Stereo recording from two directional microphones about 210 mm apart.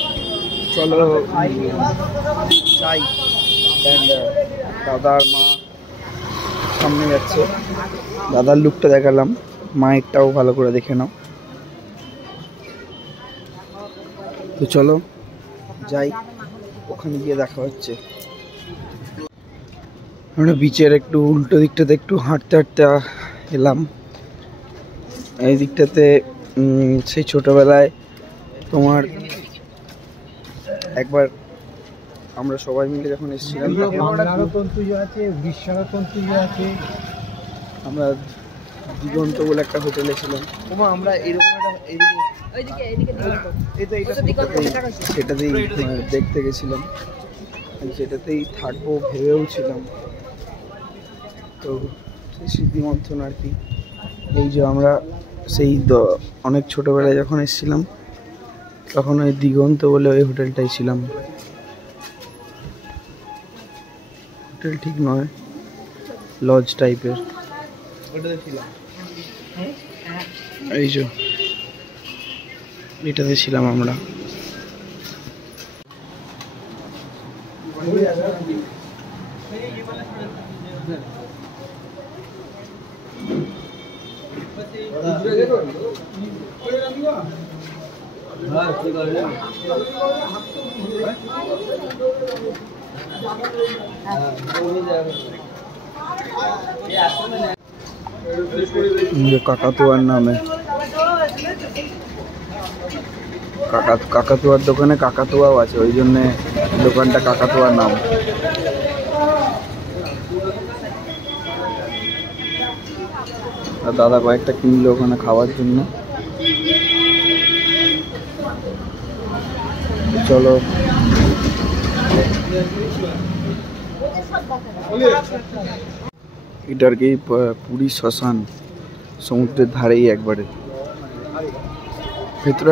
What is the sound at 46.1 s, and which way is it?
Speech, centre (ahead or behind).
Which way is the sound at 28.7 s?
30° right (ahead or behind).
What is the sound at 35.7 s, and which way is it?
Speech, 55° left (ahead or behind).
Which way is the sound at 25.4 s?
5° left (ahead or behind).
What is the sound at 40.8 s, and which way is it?
Speech, 50° left (ahead or behind).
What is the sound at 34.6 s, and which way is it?
Speech, 35° left (ahead or behind).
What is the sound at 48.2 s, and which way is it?
Speech, 5° left (ahead or behind).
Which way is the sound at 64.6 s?
5° left (ahead or behind).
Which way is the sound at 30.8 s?
Centre (ahead or behind).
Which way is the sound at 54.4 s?
15° left (ahead or behind).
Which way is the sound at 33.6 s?
20° left (ahead or behind).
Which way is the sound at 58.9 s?
Centre (ahead or behind).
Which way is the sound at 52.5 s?
5° left (ahead or behind).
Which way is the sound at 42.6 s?
50° left (ahead or behind).